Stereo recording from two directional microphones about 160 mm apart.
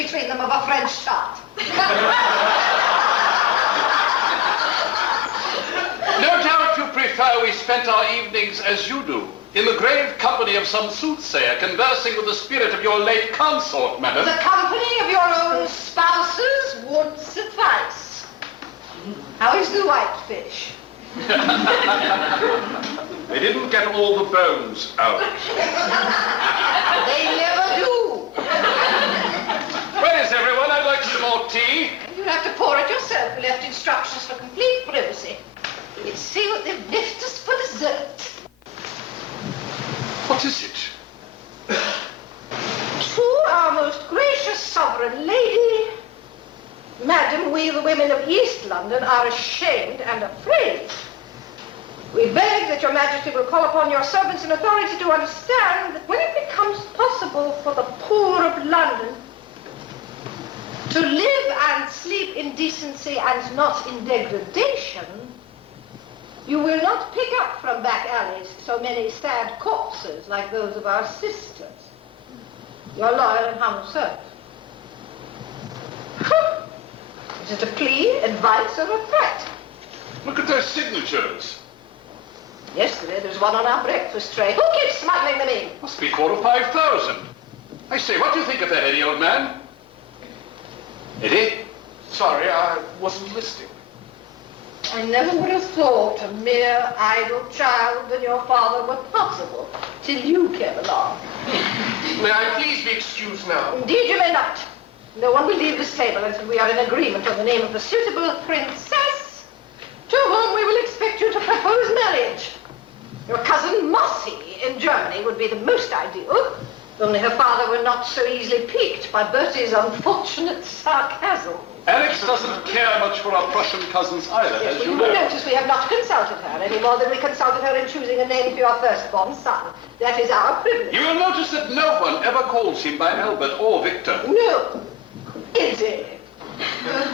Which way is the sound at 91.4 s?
40° right (ahead or behind).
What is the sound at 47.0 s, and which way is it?
Speech, 30° right (ahead or behind).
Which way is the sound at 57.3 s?
25° right (ahead or behind).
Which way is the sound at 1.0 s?
35° right (ahead or behind).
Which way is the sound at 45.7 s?
35° right (ahead or behind).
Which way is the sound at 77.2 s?
30° right (ahead or behind).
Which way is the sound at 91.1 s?
30° right (ahead or behind).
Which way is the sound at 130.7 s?
40° right (ahead or behind).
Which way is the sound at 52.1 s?
30° right (ahead or behind).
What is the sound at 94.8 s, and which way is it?
A woman's voice, 30° right (ahead or behind).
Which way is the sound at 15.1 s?
25° right (ahead or behind).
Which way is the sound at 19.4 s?
35° right (ahead or behind).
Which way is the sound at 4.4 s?
40° right (ahead or behind).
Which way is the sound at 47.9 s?
25° right (ahead or behind).